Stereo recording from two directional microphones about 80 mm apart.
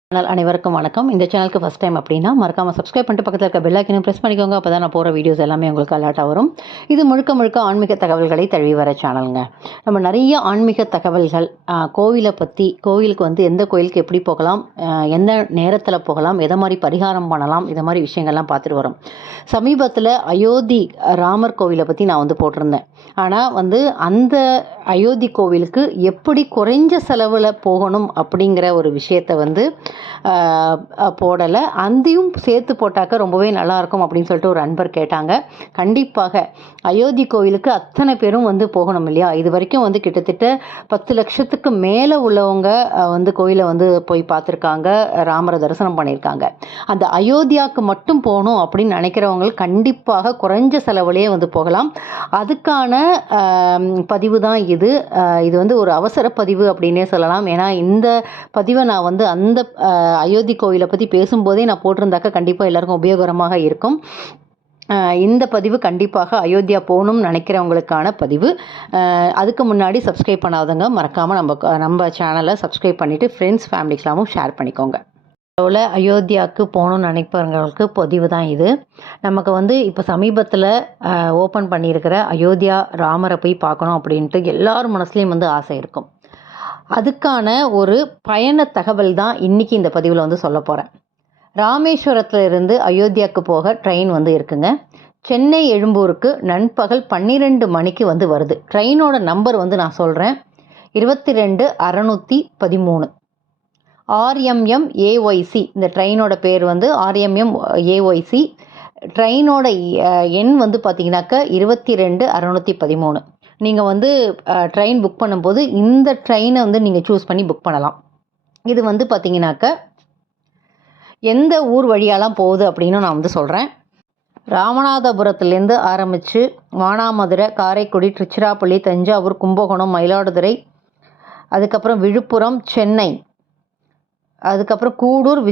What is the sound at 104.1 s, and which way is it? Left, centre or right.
A woman's voice, right.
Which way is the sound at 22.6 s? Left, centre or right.
Right.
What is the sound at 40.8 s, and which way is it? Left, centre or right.
Speech, right.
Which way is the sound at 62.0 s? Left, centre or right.
Right.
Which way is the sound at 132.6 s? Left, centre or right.
Right.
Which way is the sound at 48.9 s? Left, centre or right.
Right.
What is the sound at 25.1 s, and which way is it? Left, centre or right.
A woman's voice, right.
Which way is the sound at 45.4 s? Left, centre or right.
Right.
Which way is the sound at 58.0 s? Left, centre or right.
Right.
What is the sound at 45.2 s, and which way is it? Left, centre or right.
A woman's voice, right.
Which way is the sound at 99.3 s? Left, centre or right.
Right.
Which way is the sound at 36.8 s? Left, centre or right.
Right.